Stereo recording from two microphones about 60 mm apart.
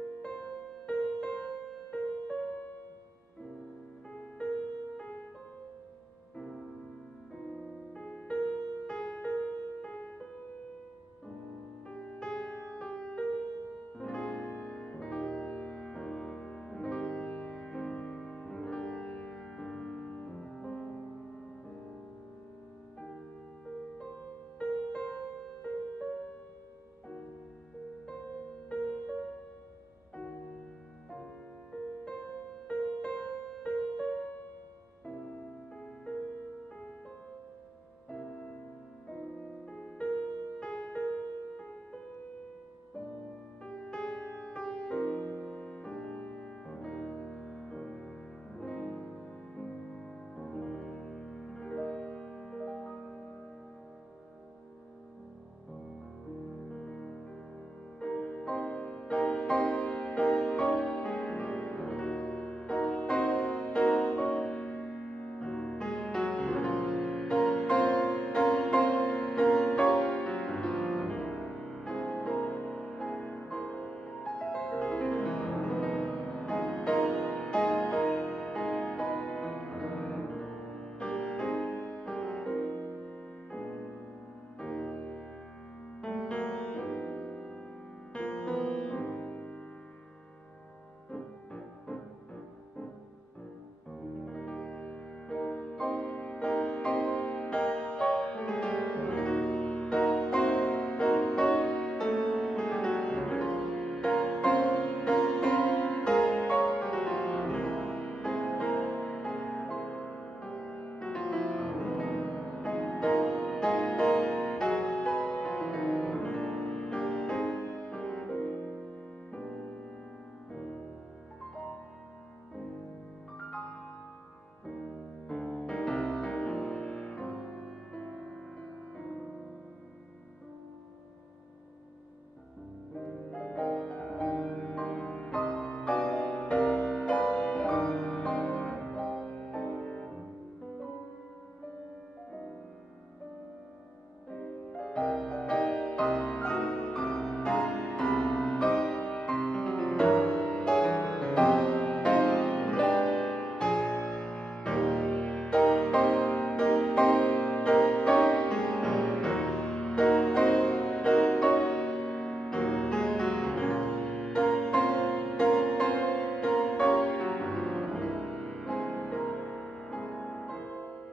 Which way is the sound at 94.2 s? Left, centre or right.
Centre.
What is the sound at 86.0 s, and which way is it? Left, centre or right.
Music, centre.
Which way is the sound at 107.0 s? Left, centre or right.
Centre.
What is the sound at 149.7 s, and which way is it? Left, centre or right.
Music, centre.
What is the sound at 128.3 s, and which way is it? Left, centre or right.
Music, centre.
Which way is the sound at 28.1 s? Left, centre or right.
Left.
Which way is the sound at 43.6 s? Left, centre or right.
Centre.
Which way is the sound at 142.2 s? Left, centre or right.
Centre.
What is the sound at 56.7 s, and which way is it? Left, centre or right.
Music, centre.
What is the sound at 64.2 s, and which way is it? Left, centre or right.
Music, centre.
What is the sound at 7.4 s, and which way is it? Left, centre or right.
Music, centre.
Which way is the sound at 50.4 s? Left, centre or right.
Centre.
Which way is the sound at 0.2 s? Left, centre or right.
Centre.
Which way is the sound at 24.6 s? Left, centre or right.
Centre.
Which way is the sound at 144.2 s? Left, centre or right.
Centre.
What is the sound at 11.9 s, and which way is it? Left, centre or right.
Music, centre.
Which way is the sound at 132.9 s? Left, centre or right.
Centre.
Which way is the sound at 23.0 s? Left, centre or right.
Centre.